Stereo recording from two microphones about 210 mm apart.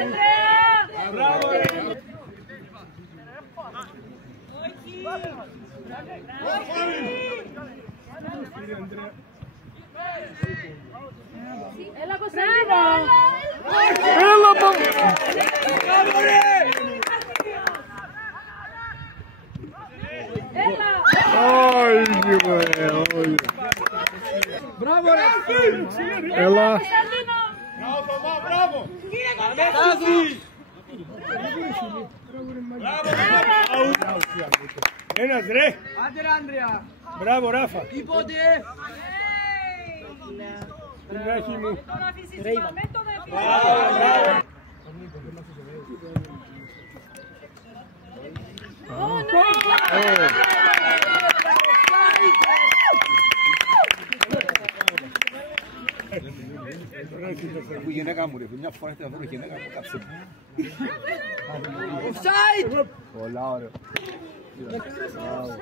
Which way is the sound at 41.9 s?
40° left (ahead or behind).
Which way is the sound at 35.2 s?
40° right (ahead or behind).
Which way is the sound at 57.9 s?
35° right (ahead or behind).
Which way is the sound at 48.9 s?
35° right (ahead or behind).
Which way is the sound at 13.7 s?
50° right (ahead or behind).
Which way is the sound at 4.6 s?
55° left (ahead or behind).